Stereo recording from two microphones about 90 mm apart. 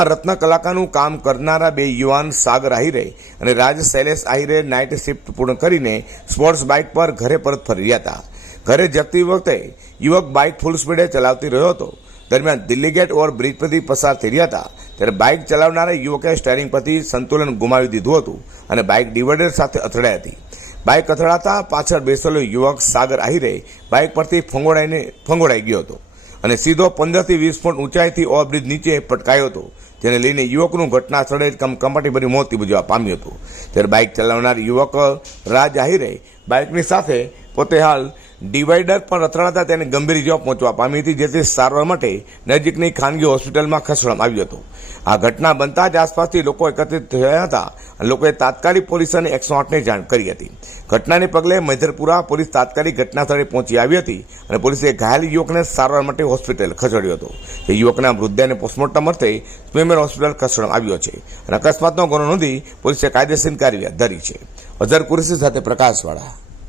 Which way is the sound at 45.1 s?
30° right (ahead or behind).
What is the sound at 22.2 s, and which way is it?
A man's voice, 25° right (ahead or behind).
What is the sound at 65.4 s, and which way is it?
Speech, 60° right (ahead or behind).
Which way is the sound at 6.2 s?
25° right (ahead or behind).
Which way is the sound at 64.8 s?
20° right (ahead or behind).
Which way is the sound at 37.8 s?
25° right (ahead or behind).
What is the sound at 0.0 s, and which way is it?
A man's voice, 40° right (ahead or behind).